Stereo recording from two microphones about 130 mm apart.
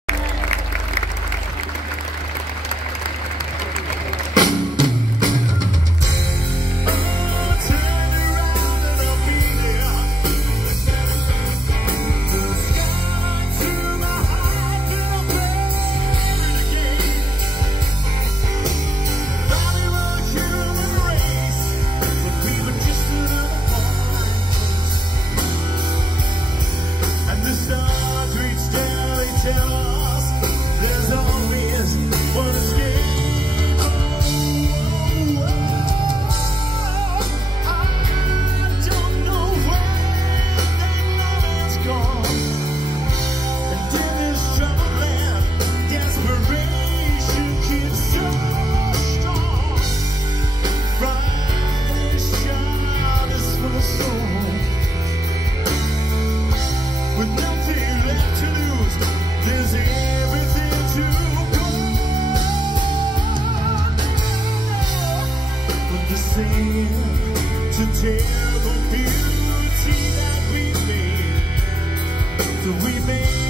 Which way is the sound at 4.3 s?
35° right (ahead or behind).